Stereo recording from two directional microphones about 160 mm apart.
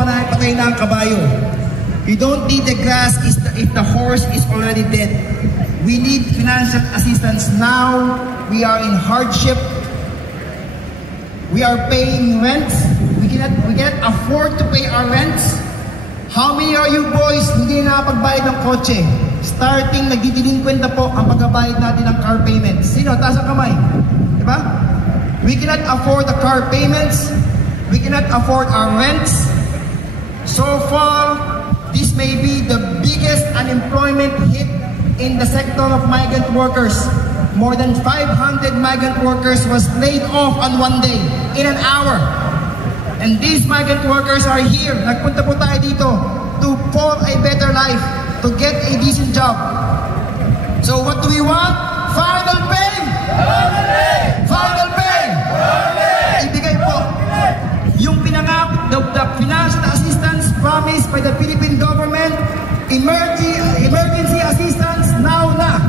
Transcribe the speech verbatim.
Patay na ang kabayo. You don't need the grass if the, if the horse is already dead. We need financial assistance now. We are in hardship. We are paying rents. We cannot, we cannot afford to pay our rents. How many are you boys hindi na nakapagbayad ng kotse? Starting, nagdidelinquent na po ang pagbabayad natin ng car payments. Sino? Taas ang kamay. Diba? We cannot afford the car payments. We cannot afford our rents. So far, this may be the biggest unemployment hit in the sector of migrant workers. More than five hundred migrant workers was laid off on one day, in an hour. And these migrant workers are here. Nagpunta po tayo dito to for a better life, to get a decent job. So what do we want? Final pay! Final pay! Ibigay po. Yung pinangako, the, the financial assistance promised by the Philippine government, emergency, emergency assistance now na.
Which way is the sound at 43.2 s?
35° left (ahead or behind).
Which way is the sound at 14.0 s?
30° left (ahead or behind).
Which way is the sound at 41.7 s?
10° right (ahead or behind).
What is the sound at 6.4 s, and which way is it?
Music, 10° right (ahead or behind).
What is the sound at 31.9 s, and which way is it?
Heart sounds, 25° left (ahead or behind).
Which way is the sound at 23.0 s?
5° left (ahead or behind).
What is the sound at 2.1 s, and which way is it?
A man's voice, centre (ahead or behind).